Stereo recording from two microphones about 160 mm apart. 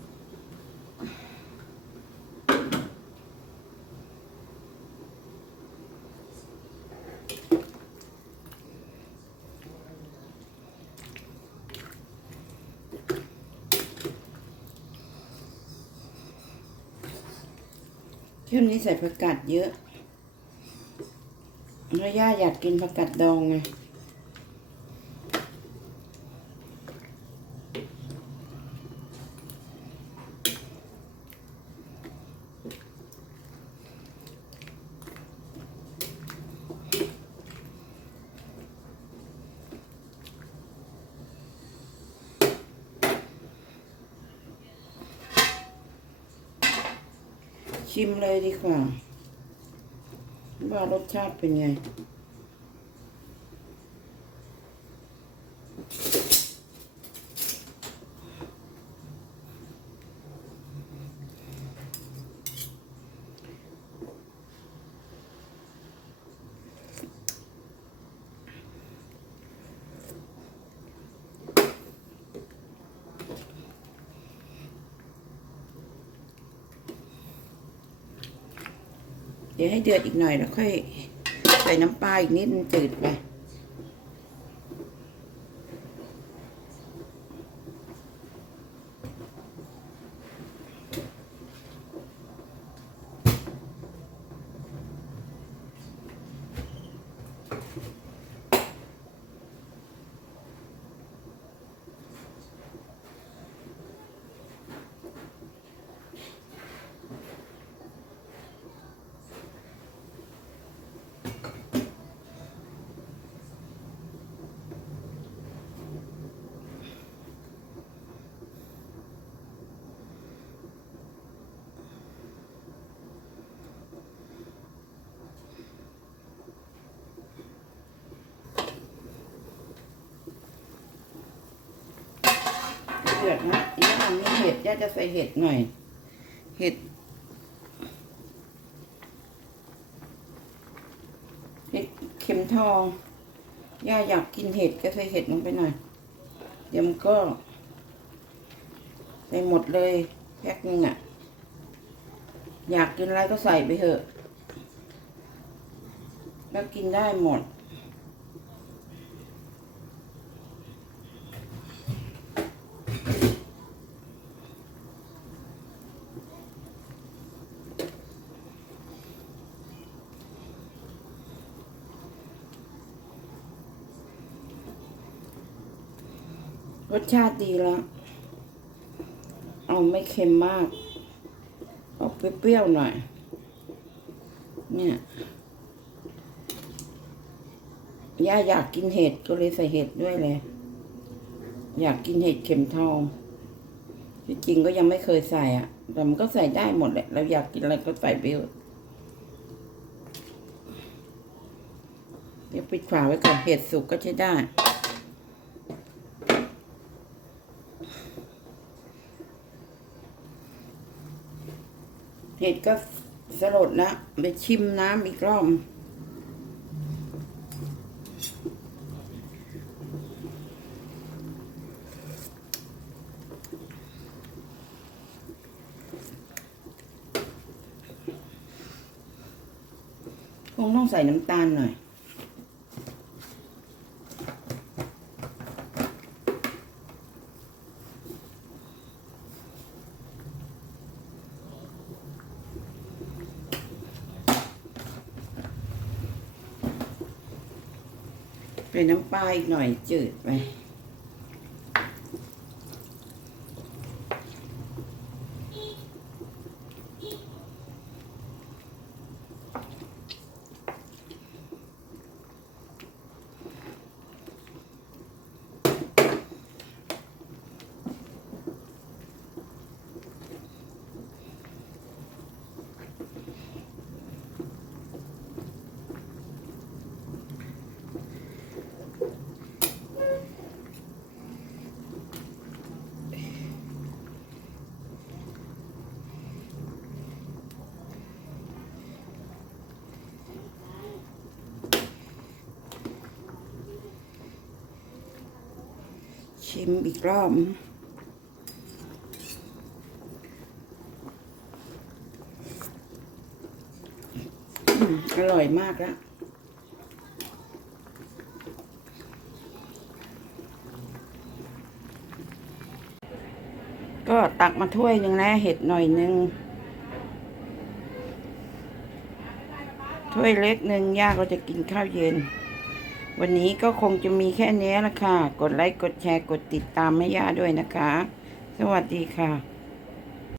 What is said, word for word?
เที่ยวนี้ใส่ผักกาดเยอะแล้วย่าอยากกินผักกาดดองไงชิมเลยดีกว่าว่ารสชาติเป็นไงเดี๋ยวให้เดือดอีกหน่อยแล้วค่อยใส่น้ำปลาอีกนิดมันจืดไปเดือดนะย่ามีเห็ดย่าจะใส่เห็ดหน่อยเห็ดเห็ดเข็มทองย่าอยากกินเห็ดก็ใส่เห็ดลงไปหน่อยเดี๋ยวมันก็ใส่หมดเลยแพ็คนึงอ่ะอยากกินอะไรก็ใส่ไปเถอะแล้วกินได้หมด รสชาติดีแล้วเอาไม่เค็มมากออกเปรี้ยวๆหน่อยเนี่ยย่าอยากกินเห็ดก็เลยใส่เห็ดด้วยเลยอยากกินเห็ดเข็มทองที่จริงก็ยังไม่เคยใส่อ่ะแต่มันก็ใส่ได้หมดแหละเราอยากกินอะไรก็ใส่ไปเถอะเดี๋ยวปิดฝาไว้ก่อนเห็ดสุกก็ใช้ได้เห็ดก็สลดนะไปชิมน้ำอีกรอบคงต้องใส่น้ำตาลหน่อยใส่น้ำปลาอีกหน่อยจืดไปชิมอีกรอบอร่อยมากแล้วก็ตักมาถ้วยหนึ่งนะเห็ดหน่อยหนึ่งถ้วยเล็กหนึ่งย่าก็จะกินข้าวเย็นวันนี้ก็คงจะมีแค่นี้ละค่ะกดไลค์กดแชร์กดติดตามให้ย่าด้วยนะคะสวัสดีค่ะ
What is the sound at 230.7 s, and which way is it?
Speech, 50° right (ahead or behind).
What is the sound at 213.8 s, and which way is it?
Speech, 80° right.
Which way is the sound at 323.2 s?
Centre (ahead or behind).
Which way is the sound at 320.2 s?
Centre (ahead or behind).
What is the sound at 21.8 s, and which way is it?
A woman's voice, 60° right (ahead or behind).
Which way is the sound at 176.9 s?
70° right (ahead or behind).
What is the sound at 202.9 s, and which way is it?
Speech, 65° right (ahead or behind).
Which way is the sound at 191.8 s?
65° right (ahead or behind).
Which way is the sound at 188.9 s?
65° right (ahead or behind).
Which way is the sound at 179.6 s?
70° right (ahead or behind).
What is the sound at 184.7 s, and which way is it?
Speech, 70° right (ahead or behind).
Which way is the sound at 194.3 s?
65° right (ahead or behind).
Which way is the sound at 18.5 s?
60° right (ahead or behind).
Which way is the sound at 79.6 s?
55° right (ahead or behind).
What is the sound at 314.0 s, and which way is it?
Speech, 5° right (ahead or behind).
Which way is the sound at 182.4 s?
70° right (ahead or behind).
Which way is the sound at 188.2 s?
65° right (ahead or behind).